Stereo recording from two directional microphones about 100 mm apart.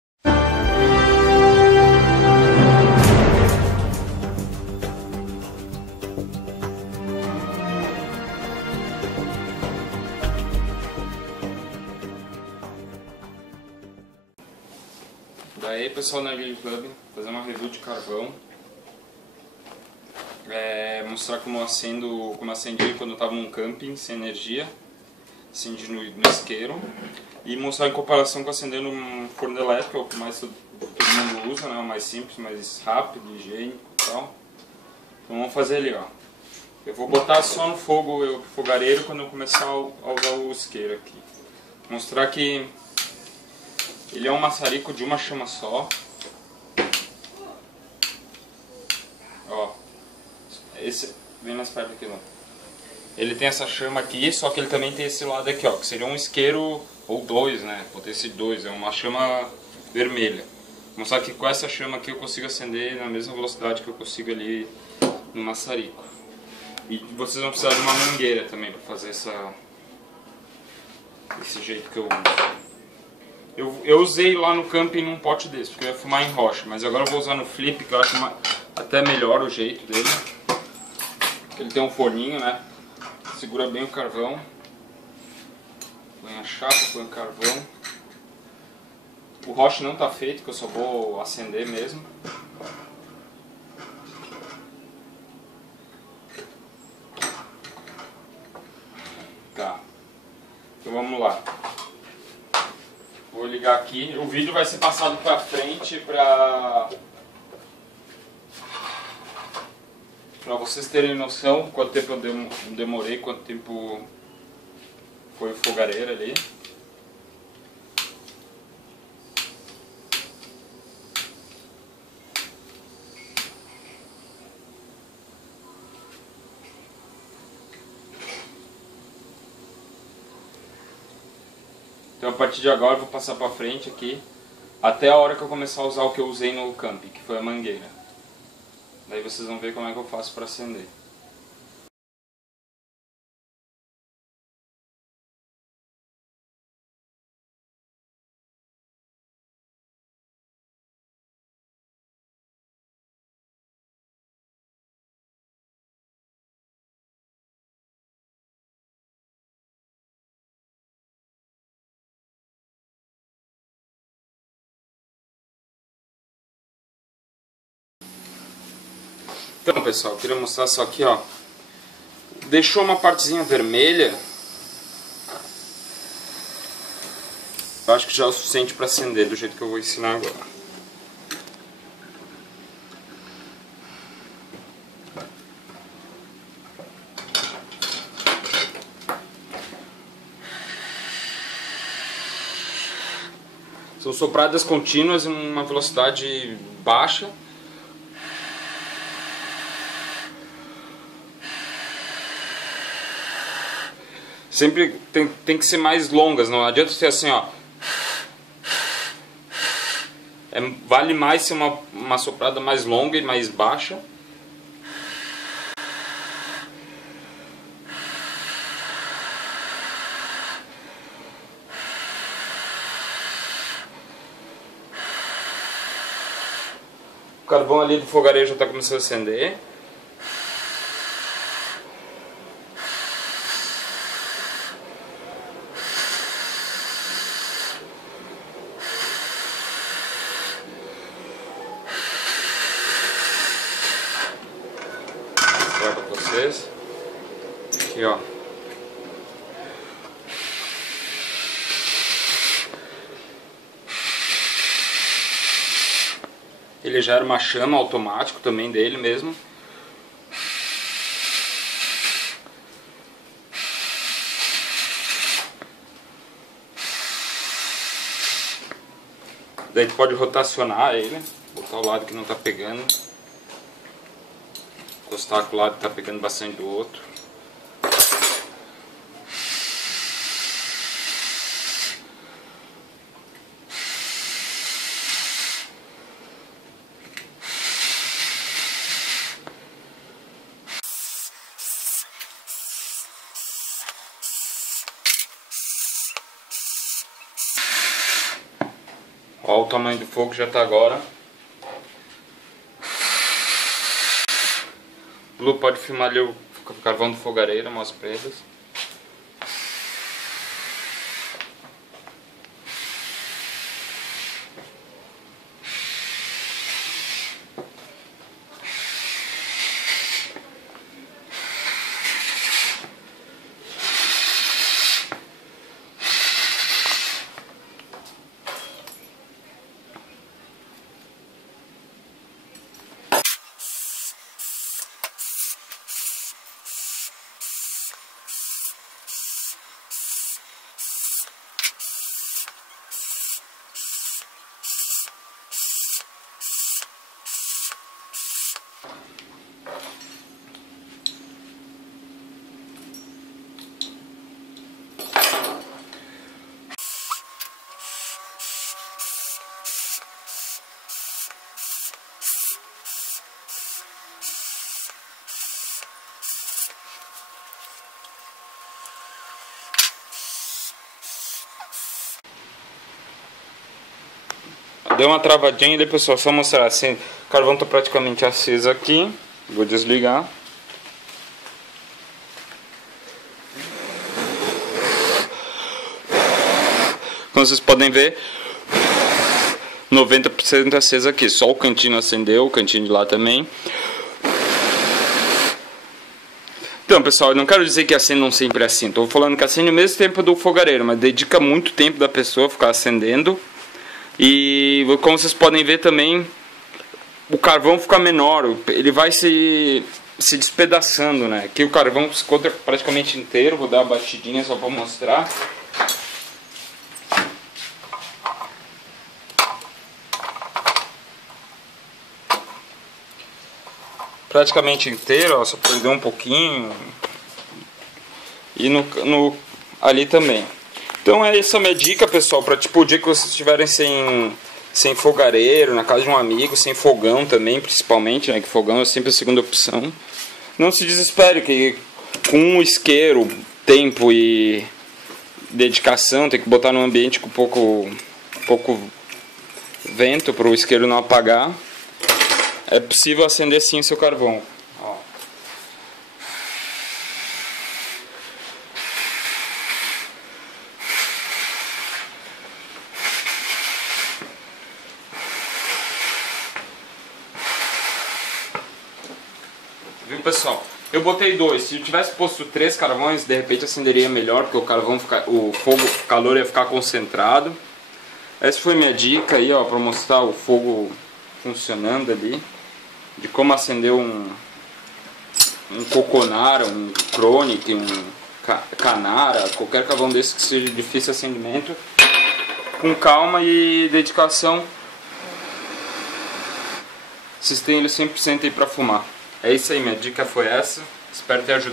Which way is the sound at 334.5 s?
Centre (ahead or behind).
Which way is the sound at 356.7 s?
Centre (ahead or behind).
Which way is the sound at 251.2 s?
10° right (ahead or behind).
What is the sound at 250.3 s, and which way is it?
Steam, 10° right (ahead or behind).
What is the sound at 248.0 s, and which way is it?
Speech, 10° right (ahead or behind).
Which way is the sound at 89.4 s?
5° left (ahead or behind).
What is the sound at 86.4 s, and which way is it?
A man's voice, centre (ahead or behind).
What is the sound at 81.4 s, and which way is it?
A man's voice, centre (ahead or behind).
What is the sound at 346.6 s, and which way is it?
Ratchet, centre (ahead or behind).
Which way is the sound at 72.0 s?
15° right (ahead or behind).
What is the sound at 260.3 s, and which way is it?
Hiss, 5° right (ahead or behind).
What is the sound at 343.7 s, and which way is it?
Owl, 5° left (ahead or behind).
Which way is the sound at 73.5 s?
15° right (ahead or behind).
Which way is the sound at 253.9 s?
5° right (ahead or behind).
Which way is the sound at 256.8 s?
5° right (ahead or behind).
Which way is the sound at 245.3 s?
20° right (ahead or behind).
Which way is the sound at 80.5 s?
Centre (ahead or behind).